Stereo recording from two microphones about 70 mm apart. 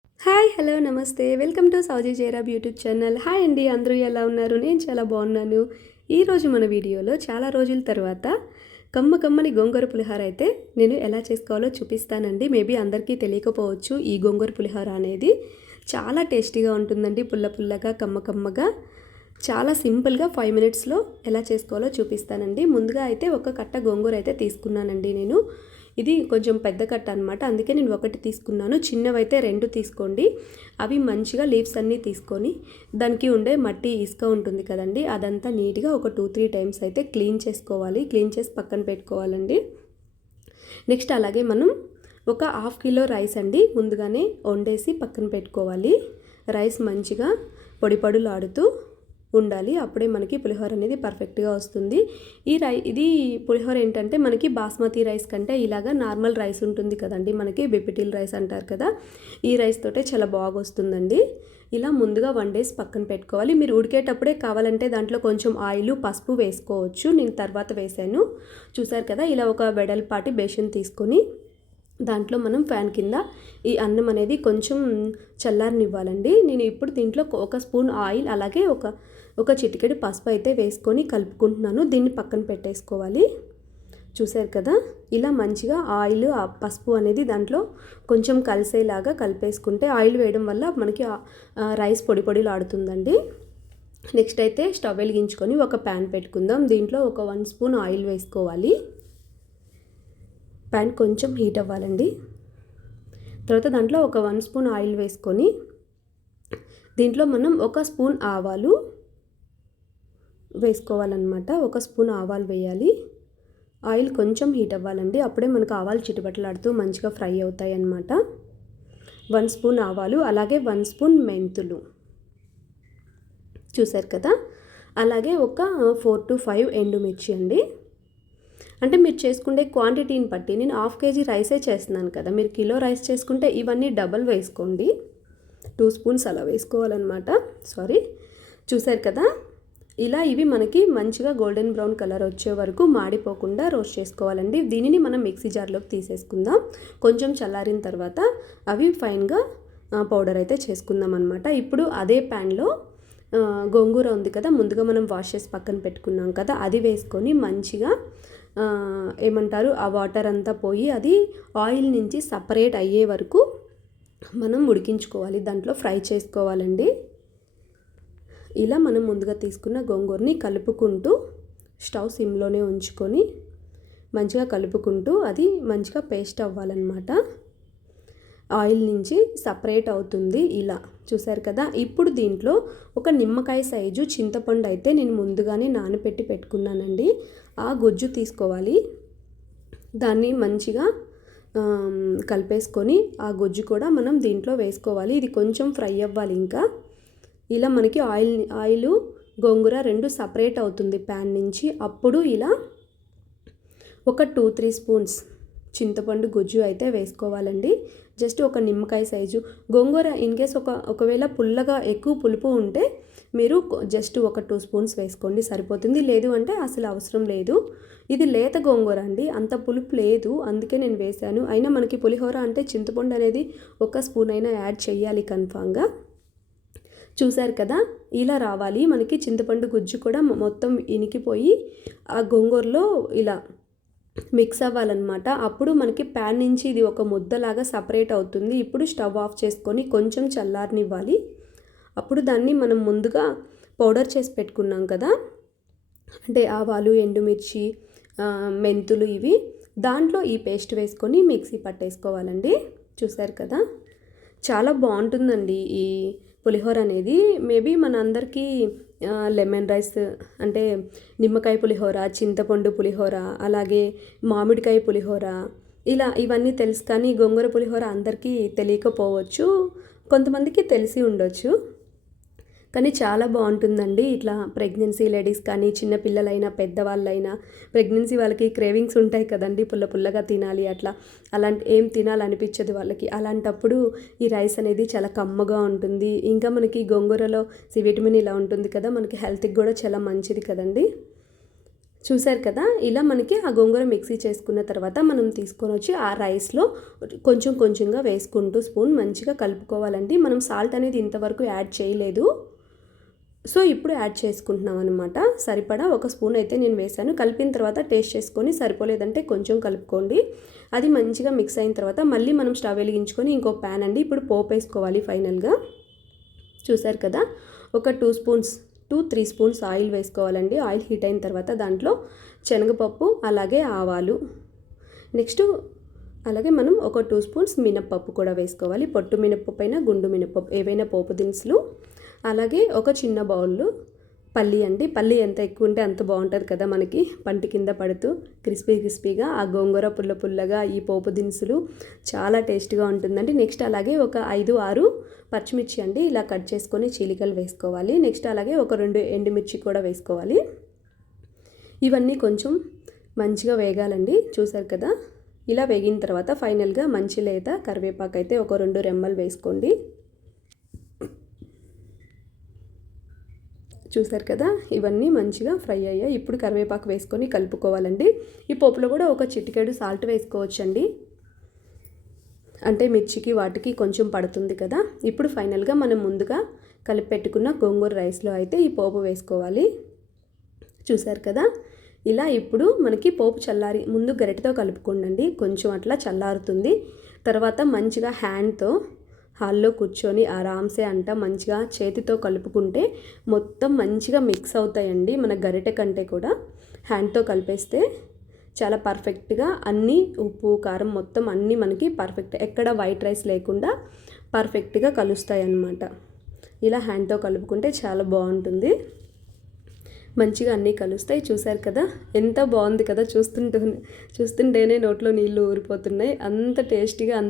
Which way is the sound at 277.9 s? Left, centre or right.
Left.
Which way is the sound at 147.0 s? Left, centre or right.
Left.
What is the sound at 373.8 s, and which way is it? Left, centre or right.
A woman's voice, left.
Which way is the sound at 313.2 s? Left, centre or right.
Left.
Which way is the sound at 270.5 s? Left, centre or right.
Left.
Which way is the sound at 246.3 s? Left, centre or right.
Left.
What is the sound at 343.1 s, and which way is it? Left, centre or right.
Speech, left.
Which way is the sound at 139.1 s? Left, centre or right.
Left.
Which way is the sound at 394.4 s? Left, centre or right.
Left.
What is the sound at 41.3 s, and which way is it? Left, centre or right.
Speech, left.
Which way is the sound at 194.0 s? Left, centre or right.
Left.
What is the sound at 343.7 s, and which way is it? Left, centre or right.
Speech, left.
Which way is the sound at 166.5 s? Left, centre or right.
Left.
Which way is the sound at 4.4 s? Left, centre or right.
Left.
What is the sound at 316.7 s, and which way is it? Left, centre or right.
A woman's voice, left.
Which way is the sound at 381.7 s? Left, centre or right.
Left.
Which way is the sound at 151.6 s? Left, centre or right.
Left.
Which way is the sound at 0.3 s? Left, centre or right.
Left.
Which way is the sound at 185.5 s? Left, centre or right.
Left.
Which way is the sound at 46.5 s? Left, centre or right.
Left.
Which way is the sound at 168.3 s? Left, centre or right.
Left.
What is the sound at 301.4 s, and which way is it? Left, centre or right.
A woman's voice, left.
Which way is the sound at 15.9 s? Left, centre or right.
Left.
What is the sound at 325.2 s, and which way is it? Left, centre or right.
Speech, left.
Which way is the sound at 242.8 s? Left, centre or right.
Left.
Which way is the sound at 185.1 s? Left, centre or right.
Left.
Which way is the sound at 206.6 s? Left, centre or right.
Left.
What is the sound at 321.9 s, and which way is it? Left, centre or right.
A woman's voice, left.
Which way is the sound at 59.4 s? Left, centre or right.
Left.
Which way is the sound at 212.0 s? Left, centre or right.
Left.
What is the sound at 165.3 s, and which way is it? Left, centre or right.
A woman's voice, left.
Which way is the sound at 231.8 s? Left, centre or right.
Left.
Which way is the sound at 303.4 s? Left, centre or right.
Left.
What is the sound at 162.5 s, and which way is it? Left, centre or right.
A woman's voice, left.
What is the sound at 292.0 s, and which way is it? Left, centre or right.
A woman's voice, left.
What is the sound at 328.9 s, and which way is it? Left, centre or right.
A woman's voice, left.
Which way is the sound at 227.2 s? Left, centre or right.
Left.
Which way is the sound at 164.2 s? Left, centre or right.
Left.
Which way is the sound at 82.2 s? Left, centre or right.
Left.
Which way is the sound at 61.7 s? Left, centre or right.
Left.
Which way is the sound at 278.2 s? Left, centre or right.
Left.